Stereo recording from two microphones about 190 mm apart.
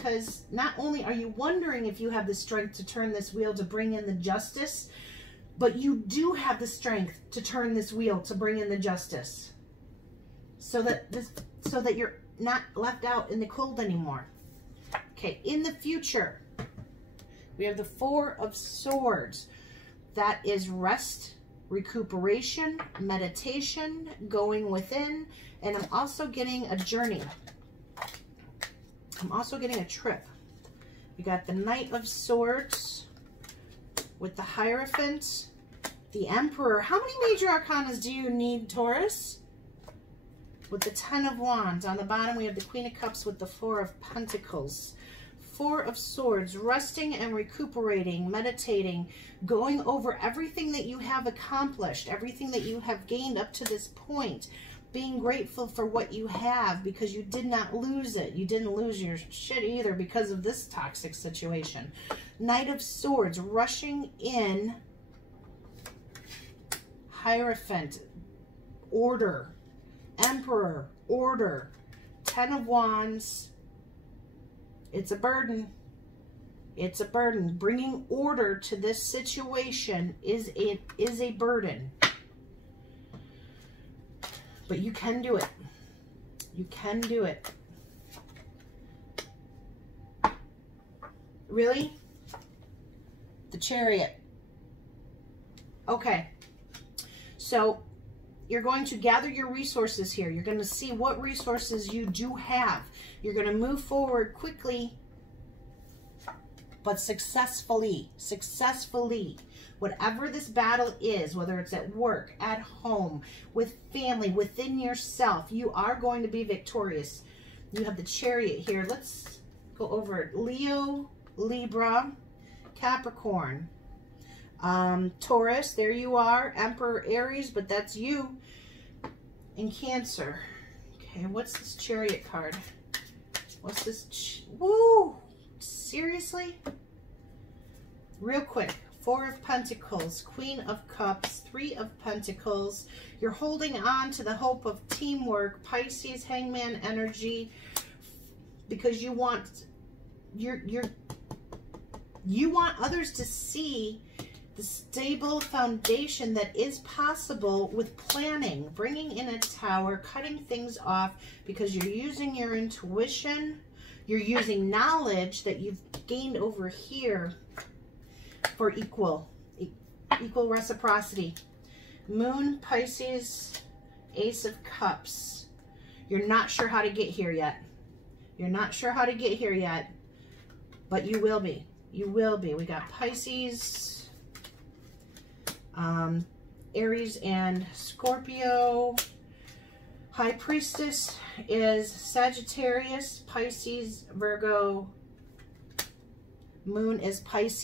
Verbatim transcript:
because not only are you wondering if you have the strength to turn this wheel to bring in the justice, but you do have the strength to turn this wheel to bring in the justice, so that this, so that you're not left out in the cold anymore. Okay, in the future, we have the Four of Swords. That is rest, recuperation, meditation, going within, and I'm also getting a journey. I'm also getting a trip. We got the Knight of Swords with the Hierophant, the Emperor. How many major arcanas do you need, Taurus? With the Ten of Wands. On the bottom, we have the Queen of Cups with the Four of Pentacles. Four of Swords, resting and recuperating, meditating, going over everything that you have accomplished, everything that you have gained up to this point, being grateful for what you have because you did not lose it. You didn't lose your shit either because of this toxic situation. Knight of Swords, rushing in. Hierophant, order. Emperor, order. Ten of Wands. It's a burden. It's a burden. Bringing order to this situation is a, is a burden. But you can do it. You can do it. Really? The Chariot. Okay. So you're going to gather your resources here. You're going to see what resources you do have. You're going to move forward quickly, but successfully. Successfully. Whatever this battle is, whether it's at work, at home, with family, within yourself, you are going to be victorious. You have the Chariot here. Let's go over it. Leo, Libra, Capricorn, um, Taurus. There you are. Emperor, Aries, but that's you. And Cancer. Okay, what's this Chariot card? What's this? Ch Woo! Seriously? Real quick. Four of Pentacles, Queen of Cups, Three of Pentacles. You're holding on to the hope of teamwork, Pisces, Hangman energy, because you want you're you're you want others to see the stable foundation that is possible with planning, bringing in a Tower, cutting things off because you're using your intuition, you're using knowledge that you've gained over here for equal, equal reciprocity. Moon, Pisces, Ace of Cups. You're not sure how to get here yet. You're not sure how to get here yet, but you will be. You will be. We got Pisces, um, Aries, and Scorpio. High Priestess is Sagittarius, Pisces, Virgo. Moon is Pisces.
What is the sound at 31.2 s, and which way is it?
A woman's voice, 30° left (ahead or behind).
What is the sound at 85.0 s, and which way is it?
Speech, 30° left (ahead or behind).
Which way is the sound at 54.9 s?
30° left (ahead or behind).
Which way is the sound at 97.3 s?
25° left (ahead or behind).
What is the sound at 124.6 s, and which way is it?
Speech, 30° left (ahead or behind).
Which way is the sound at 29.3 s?
30° left (ahead or behind).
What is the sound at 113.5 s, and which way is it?
Speech, 25° left (ahead or behind).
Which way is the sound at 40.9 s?
30° left (ahead or behind).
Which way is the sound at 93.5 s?
30° left (ahead or behind).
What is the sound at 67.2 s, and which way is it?
A woman's voice, 30° left (ahead or behind).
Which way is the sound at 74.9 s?
30° left (ahead or behind).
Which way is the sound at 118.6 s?
15° left (ahead or behind).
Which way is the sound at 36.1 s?
30° left (ahead or behind).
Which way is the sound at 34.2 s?
30° left (ahead or behind).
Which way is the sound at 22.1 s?
25° left (ahead or behind).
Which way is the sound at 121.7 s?
30° left (ahead or behind).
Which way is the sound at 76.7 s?
30° left (ahead or behind).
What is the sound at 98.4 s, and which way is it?
Speech, 25° left (ahead or behind).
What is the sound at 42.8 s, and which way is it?
Speech, 30° left (ahead or behind).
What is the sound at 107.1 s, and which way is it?
Speech, 30° left (ahead or behind).